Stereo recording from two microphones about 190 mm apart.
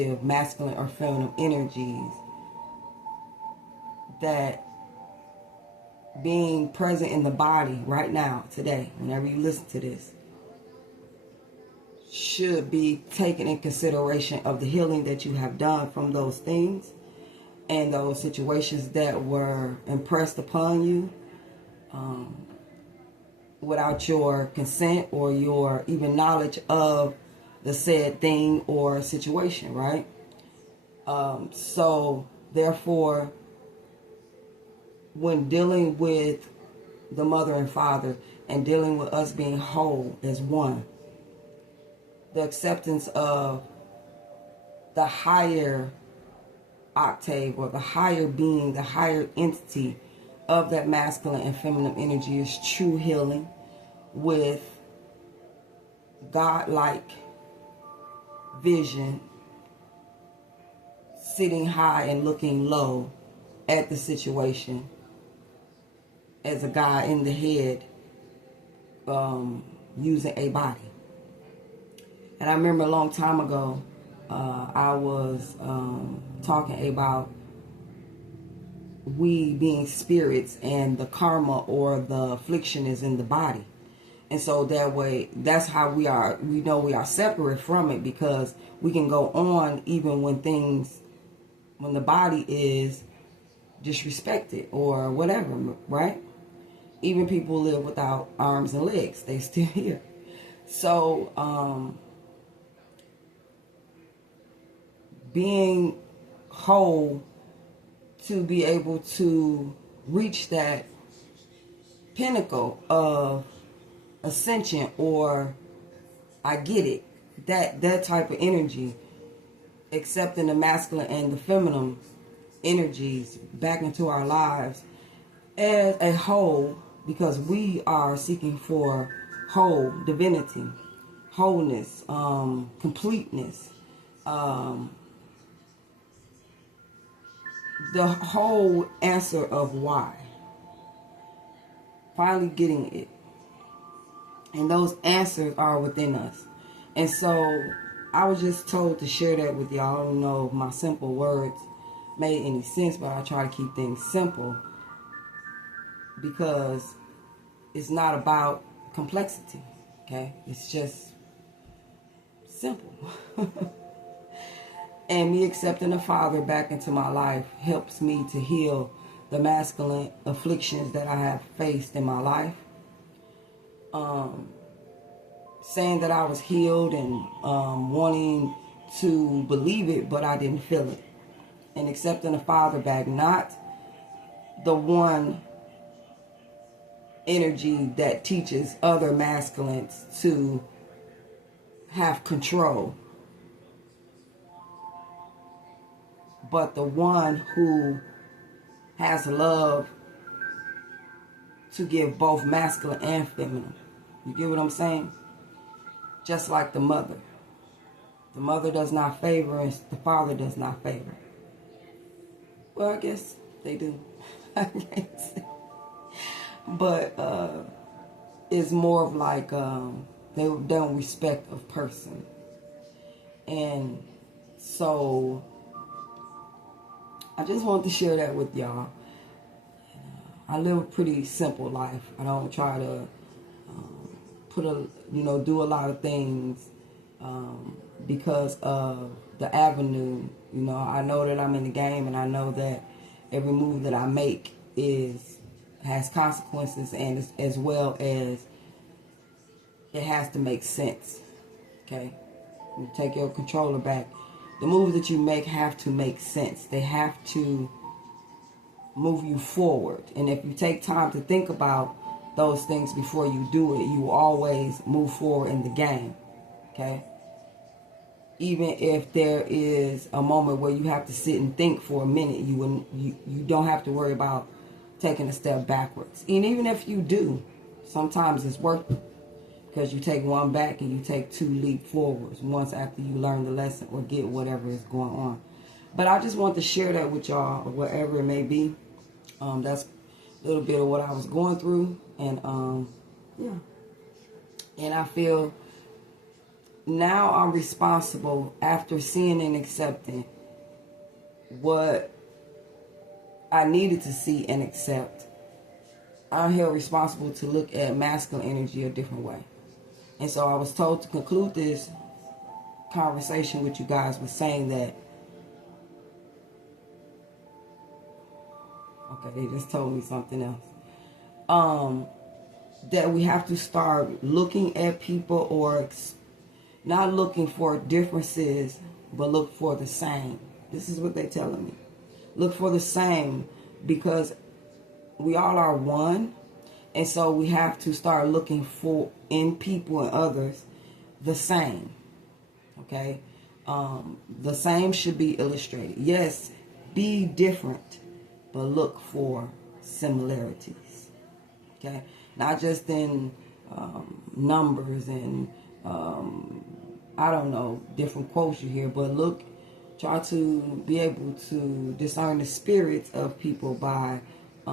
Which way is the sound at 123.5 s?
30° right (ahead or behind).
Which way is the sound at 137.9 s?
30° right (ahead or behind).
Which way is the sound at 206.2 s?
30° right (ahead or behind).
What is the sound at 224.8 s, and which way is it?
Speech, 30° right (ahead or behind).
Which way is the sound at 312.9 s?
30° right (ahead or behind).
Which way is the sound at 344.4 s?
30° right (ahead or behind).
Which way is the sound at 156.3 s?
30° right (ahead or behind).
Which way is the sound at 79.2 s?
30° right (ahead or behind).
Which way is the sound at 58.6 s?
35° right (ahead or behind).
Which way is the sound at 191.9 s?
30° right (ahead or behind).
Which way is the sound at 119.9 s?
35° right (ahead or behind).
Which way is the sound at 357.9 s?
30° right (ahead or behind).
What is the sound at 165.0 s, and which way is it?
Speech, 30° right (ahead or behind).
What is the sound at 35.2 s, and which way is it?
Speech, 30° right (ahead or behind).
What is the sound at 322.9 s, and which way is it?
Speech, 30° right (ahead or behind).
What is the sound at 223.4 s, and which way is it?
Speech, 30° right (ahead or behind).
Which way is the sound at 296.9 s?
30° right (ahead or behind).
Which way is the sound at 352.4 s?
30° right (ahead or behind).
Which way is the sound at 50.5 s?
35° right (ahead or behind).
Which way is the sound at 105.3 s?
35° right (ahead or behind).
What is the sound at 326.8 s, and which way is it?
Speech, 30° right (ahead or behind).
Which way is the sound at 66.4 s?
35° right (ahead or behind).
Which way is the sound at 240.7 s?
30° right (ahead or behind).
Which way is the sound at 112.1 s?
35° right (ahead or behind).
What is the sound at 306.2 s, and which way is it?
Speech, 30° right (ahead or behind).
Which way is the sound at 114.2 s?
35° right (ahead or behind).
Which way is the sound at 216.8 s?
30° right (ahead or behind).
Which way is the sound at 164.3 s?
30° right (ahead or behind).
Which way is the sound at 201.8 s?
30° right (ahead or behind).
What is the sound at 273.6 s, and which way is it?
Speech, 30° right (ahead or behind).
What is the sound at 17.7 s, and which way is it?
Speech, 30° right (ahead or behind).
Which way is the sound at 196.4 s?
30° right (ahead or behind).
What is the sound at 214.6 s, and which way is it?
Speech, 30° right (ahead or behind).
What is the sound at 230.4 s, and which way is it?
Speech, 30° right (ahead or behind).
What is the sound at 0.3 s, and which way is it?
Speech, 35° right (ahead or behind).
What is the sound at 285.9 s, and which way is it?
Speech, 30° right (ahead or behind).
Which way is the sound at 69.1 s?
30° right (ahead or behind).